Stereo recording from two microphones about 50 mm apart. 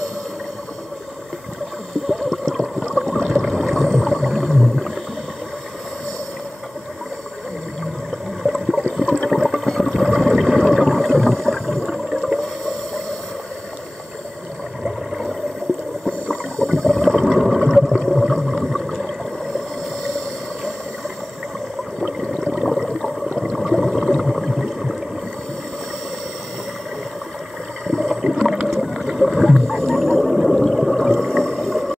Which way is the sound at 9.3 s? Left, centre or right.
Centre.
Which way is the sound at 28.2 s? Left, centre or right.
Centre.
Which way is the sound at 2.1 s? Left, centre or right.
Centre.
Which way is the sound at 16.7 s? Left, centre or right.
Centre.